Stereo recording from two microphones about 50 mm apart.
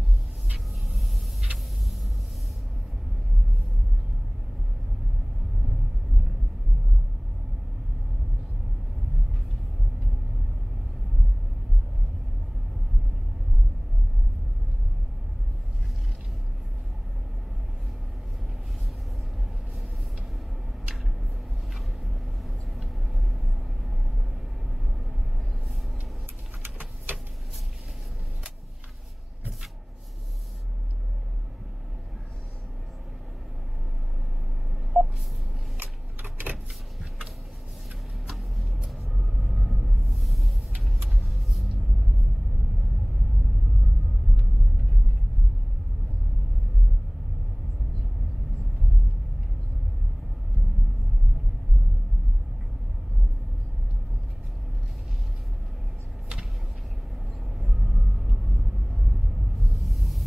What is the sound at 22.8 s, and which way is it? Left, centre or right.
Vehicle, centre.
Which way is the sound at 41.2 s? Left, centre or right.
Centre.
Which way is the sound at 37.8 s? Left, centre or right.
Centre.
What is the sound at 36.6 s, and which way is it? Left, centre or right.
Vehicle, centre.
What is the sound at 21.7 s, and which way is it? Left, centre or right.
Vehicle, centre.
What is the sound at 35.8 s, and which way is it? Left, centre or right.
Vehicle, right.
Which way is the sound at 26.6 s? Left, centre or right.
Right.